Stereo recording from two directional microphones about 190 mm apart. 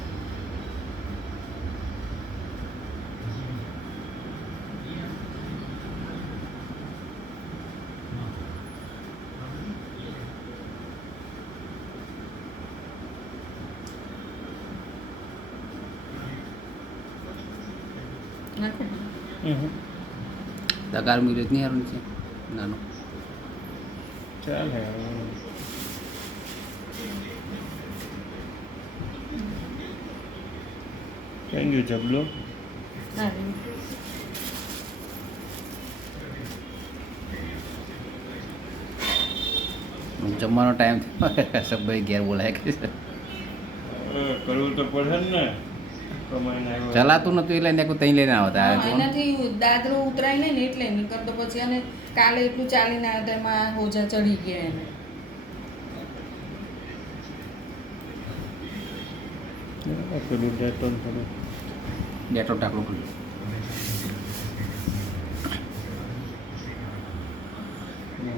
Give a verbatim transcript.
તગાર મિલે નહીં હારું છે નાનો ચાલ હે થેન્ક યુ જબલો જમવાનો ટાઈમ થયો સભાઈ ઘેર બોલાય કે કરવું તો પડે ને ચલાતું નતું એટલે ને તઈ લઈને આવતા એનાથી દાદરો ઉતરાય નહીં ને એટલે નીકળ તો પછી અને કાલે એટલું ચાલીને આવ્યા એમાં હોજા ચડી ગયા એને પેલું ડેટોલ થોડું ડેટોલ ટાકલું પડ્યું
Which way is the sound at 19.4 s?
35° left (ahead or behind).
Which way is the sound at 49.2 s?
50° left (ahead or behind).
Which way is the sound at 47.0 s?
10° right (ahead or behind).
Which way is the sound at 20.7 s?
5° left (ahead or behind).